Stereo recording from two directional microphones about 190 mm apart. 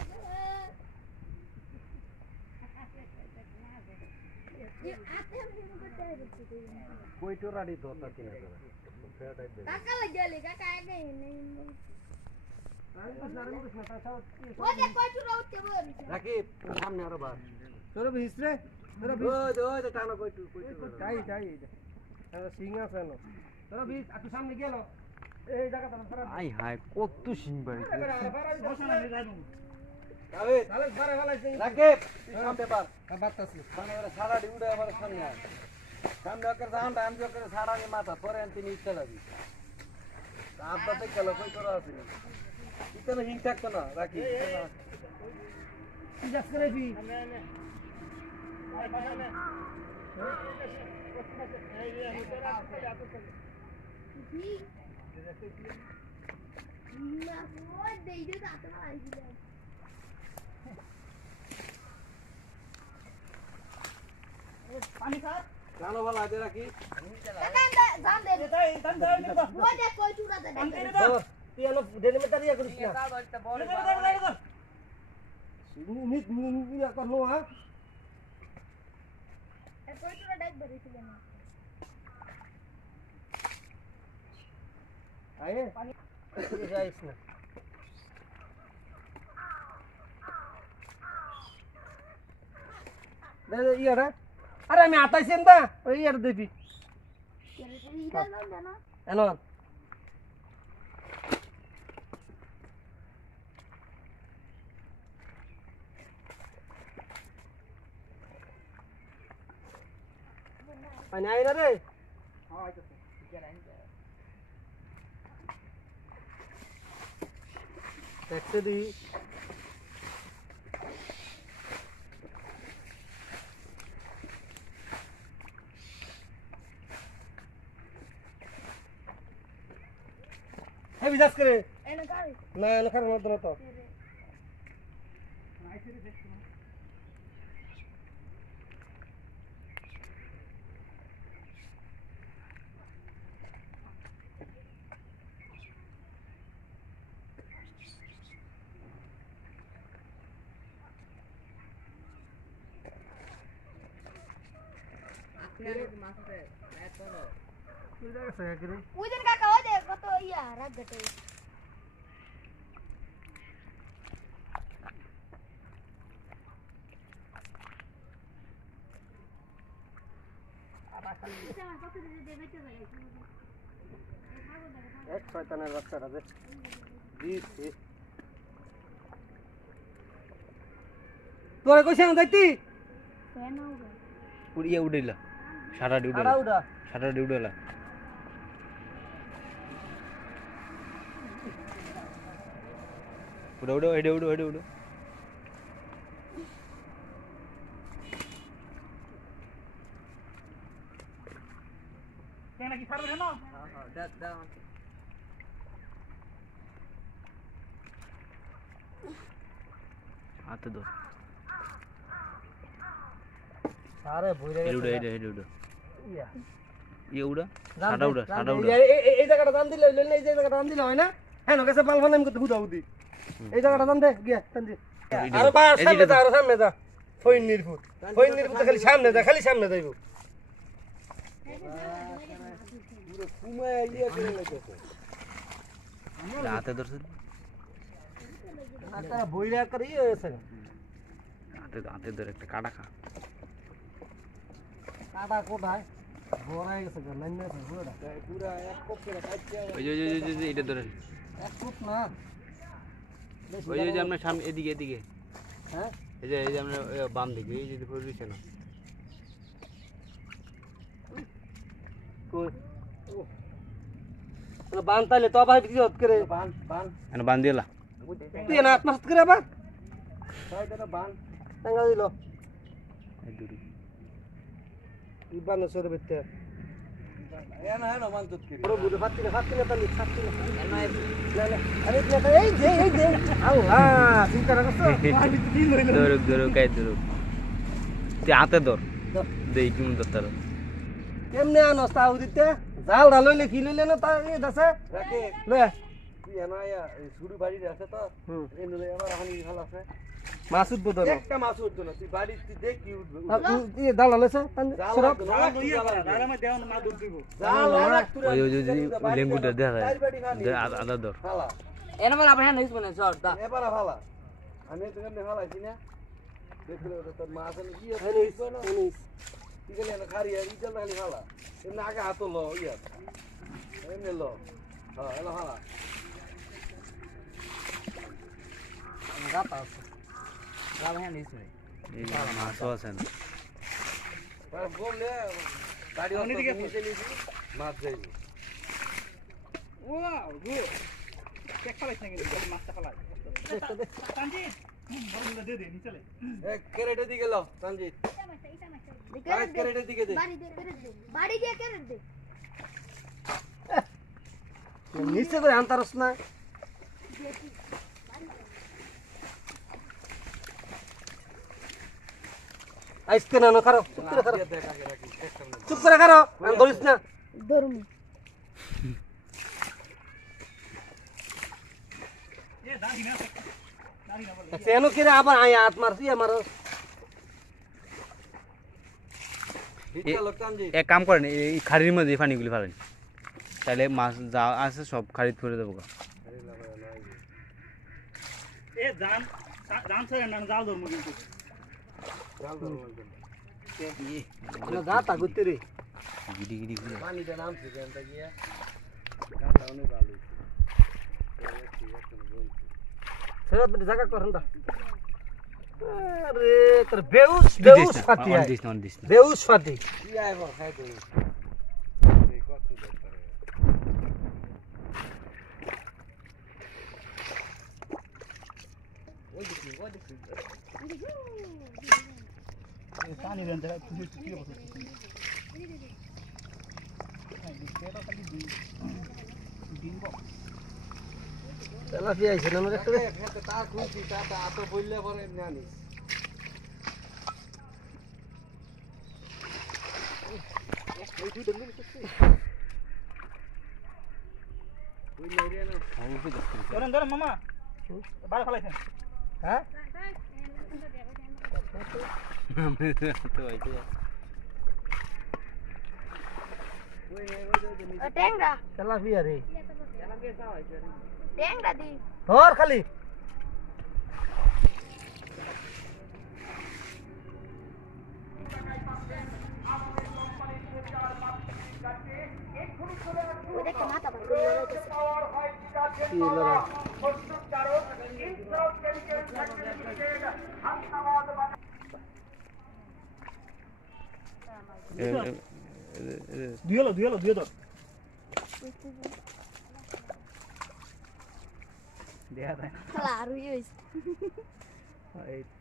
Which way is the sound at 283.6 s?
5° right (ahead or behind).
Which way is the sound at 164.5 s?
5° right (ahead or behind).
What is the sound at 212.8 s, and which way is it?
Clip-clop, 30° right (ahead or behind).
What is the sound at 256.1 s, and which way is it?
Speech, 10° right (ahead or behind).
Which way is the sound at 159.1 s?
10° left (ahead or behind).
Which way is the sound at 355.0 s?
15° left (ahead or behind).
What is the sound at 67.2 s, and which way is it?
Speech, 25° left (ahead or behind).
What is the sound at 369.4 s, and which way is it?
Splash, 40° right (ahead or behind).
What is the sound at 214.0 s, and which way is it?
A man's voice, 15° right (ahead or behind).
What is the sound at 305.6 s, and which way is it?
A man's voice, 55° left (ahead or behind).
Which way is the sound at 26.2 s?
Centre (ahead or behind).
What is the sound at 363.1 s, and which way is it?
Speech, 5° left (ahead or behind).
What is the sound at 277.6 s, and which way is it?
Speech, 30° right (ahead or behind).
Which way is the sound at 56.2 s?
55° left (ahead or behind).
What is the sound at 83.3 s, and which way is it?
Whip, 50° left (ahead or behind).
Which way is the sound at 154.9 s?
55° left (ahead or behind).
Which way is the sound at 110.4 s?
15° left (ahead or behind).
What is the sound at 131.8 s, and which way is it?
Speech, 50° left (ahead or behind).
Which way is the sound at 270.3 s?
Centre (ahead or behind).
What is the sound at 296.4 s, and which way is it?
Speech, 5° right (ahead or behind).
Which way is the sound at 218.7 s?
20° left (ahead or behind).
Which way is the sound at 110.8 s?
30° left (ahead or behind).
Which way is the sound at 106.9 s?
30° left (ahead or behind).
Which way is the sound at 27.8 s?
55° left (ahead or behind).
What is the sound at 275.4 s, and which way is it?
Speech, 40° left (ahead or behind).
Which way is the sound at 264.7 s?
10° left (ahead or behind).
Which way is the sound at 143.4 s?
60° left (ahead or behind).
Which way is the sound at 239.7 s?
Centre (ahead or behind).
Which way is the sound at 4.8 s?
55° left (ahead or behind).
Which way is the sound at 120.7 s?
45° left (ahead or behind).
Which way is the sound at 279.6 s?
20° right (ahead or behind).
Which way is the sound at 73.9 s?
30° left (ahead or behind).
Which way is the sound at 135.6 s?
50° left (ahead or behind).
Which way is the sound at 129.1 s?
55° left (ahead or behind).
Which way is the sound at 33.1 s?
55° left (ahead or behind).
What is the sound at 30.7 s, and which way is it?
Speech, 55° left (ahead or behind).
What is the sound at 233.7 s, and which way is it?
Speech, 10° left (ahead or behind).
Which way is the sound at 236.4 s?
5° right (ahead or behind).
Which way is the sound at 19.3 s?
5° left (ahead or behind).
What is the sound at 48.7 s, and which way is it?
A man's voice, 45° left (ahead or behind).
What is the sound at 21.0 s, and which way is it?
A child's voice, 55° left (ahead or behind).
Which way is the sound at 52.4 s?
40° left (ahead or behind).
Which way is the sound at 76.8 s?
40° left (ahead or behind).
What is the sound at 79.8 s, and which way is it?
A woman's voice, 50° left (ahead or behind).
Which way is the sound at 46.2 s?
50° left (ahead or behind).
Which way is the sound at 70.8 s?
35° left (ahead or behind).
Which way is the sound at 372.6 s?
45° left (ahead or behind).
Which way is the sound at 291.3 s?
Centre (ahead or behind).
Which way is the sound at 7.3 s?
Centre (ahead or behind).